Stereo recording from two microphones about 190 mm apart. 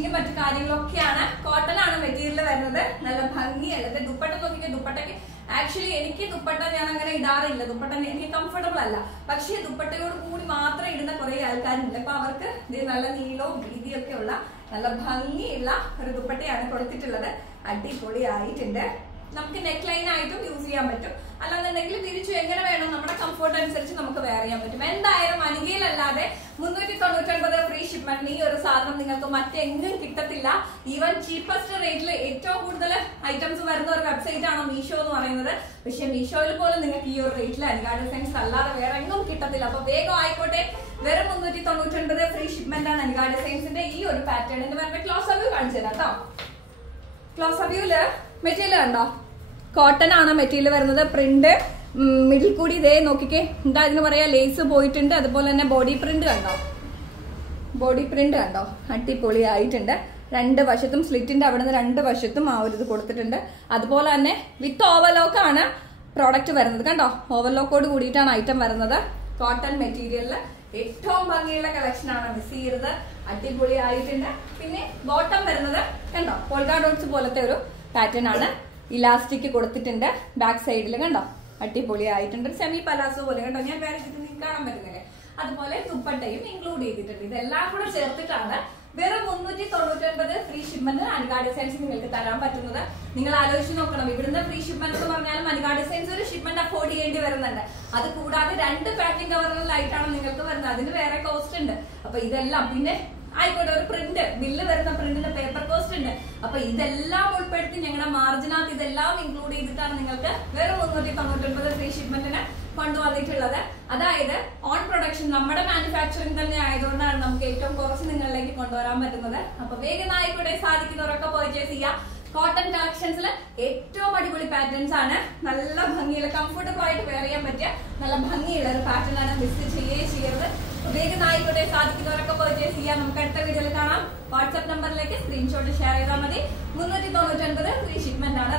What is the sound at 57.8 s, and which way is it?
A woman's voice, 25° right (ahead or behind).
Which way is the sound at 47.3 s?
15° right (ahead or behind).